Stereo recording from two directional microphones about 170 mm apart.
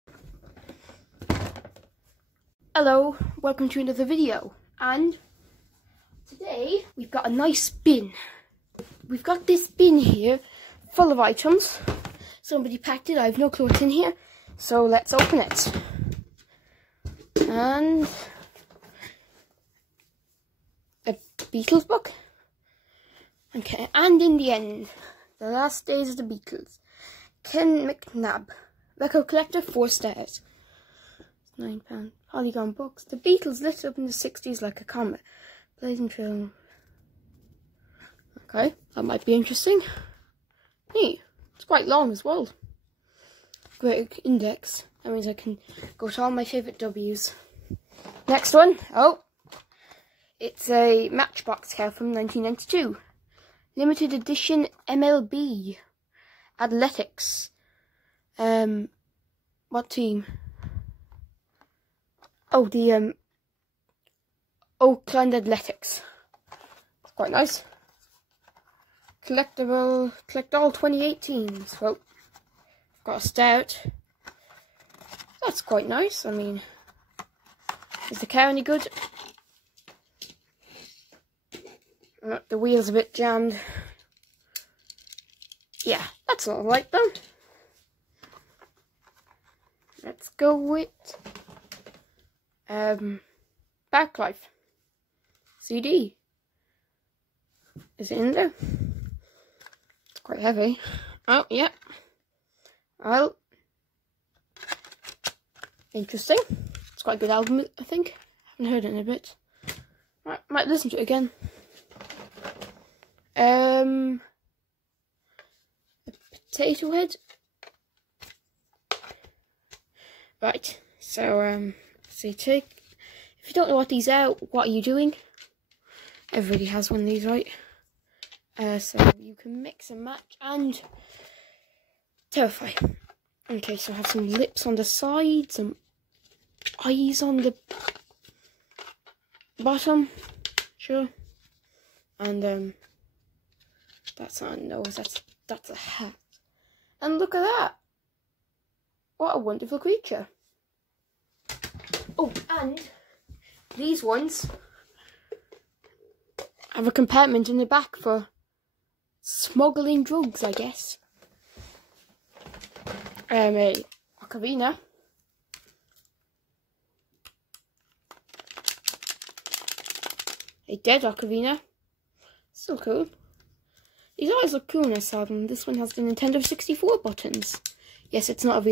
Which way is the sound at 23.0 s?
40° right (ahead or behind).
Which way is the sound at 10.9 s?
10° right (ahead or behind).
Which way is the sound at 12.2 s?
25° right (ahead or behind).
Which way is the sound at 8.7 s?
5° right (ahead or behind).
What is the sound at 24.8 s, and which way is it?
A woman's voice, 15° right (ahead or behind).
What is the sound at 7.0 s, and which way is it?
A woman's voice, 10° left (ahead or behind).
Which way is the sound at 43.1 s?
25° right (ahead or behind).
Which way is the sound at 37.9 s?
20° right (ahead or behind).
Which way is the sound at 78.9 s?
35° left (ahead or behind).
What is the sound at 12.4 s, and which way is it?
A woman's voice, 50° right (ahead or behind).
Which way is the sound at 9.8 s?
20° right (ahead or behind).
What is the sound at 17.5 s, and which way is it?
Speech, centre (ahead or behind).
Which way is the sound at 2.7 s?
10° right (ahead or behind).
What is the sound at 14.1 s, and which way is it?
Speech, 15° right (ahead or behind).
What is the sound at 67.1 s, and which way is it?
Speech, 20° right (ahead or behind).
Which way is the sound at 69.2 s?
20° right (ahead or behind).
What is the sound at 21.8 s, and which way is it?
Speech, 15° right (ahead or behind).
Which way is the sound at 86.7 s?
15° left (ahead or behind).